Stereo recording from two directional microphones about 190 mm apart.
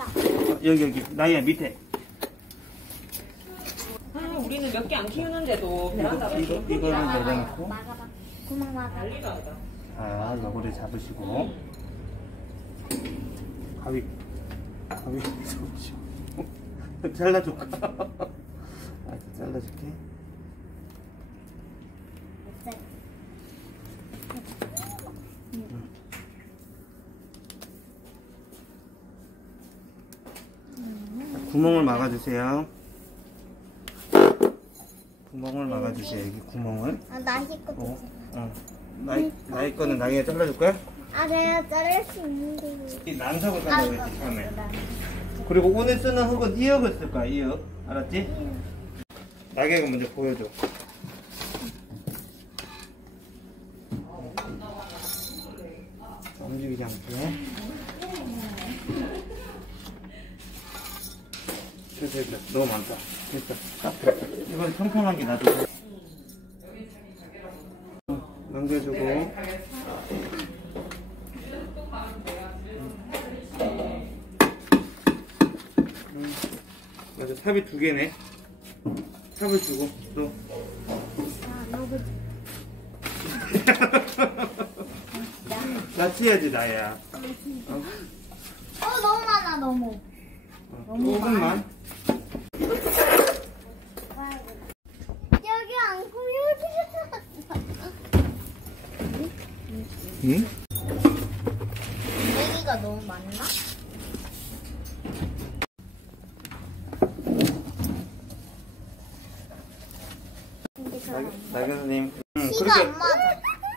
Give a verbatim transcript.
여기 여기 나이야 밑에. 아, 우리는 몇 개 안 키우는데도 베란다가 이거 이거를 내려놓고. 막아봐. 구멍 막아. 난리도 아니다. 아, 요거를 잡으시고. 가위. 가위 잡으시고. 잘라줄까? 아, 잘라줄게. 구멍을 막아주세요. 구멍을 막아주세요. 여기 구멍을. 아, 나희 거. 어, 어. 나희, 나희 거는 나희가 잘라줄 거야? 아, 내가 자를 수 있는데. 이 난석을 잘라야지, 처음에. 그리고 오늘 쓰는 흙은 이 흙을 쓸 거야, 이 흙. 알았지? 응. 나희가 먼저 보여줘. 움직이지 않게. 됐어, 됐어. 너무 많다. 됐어. 딱 됐어. 이건 평평하게 놔두고. 넘겨주고. 음. 맞아, 삽이 두 개네. 삽을 주고, 또. 아, 너무. 같이 해야지, 나야. 어? 어, 너무 많아, 너무. 어, 너무 조금만. 여기 안고 여기 응? 여기가 너무 많나? 나경 선생님. 응, 키가 그렇게... 안 맞아.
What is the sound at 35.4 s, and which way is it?
Speech, centre (ahead or behind).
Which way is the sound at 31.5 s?
Centre (ahead or behind).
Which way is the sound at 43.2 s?
Centre (ahead or behind).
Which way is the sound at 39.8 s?
5° left (ahead or behind).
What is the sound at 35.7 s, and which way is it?
Speech, 15° left (ahead or behind).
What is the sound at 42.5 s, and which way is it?
Speech, 15° left (ahead or behind).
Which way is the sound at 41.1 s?
35° right (ahead or behind).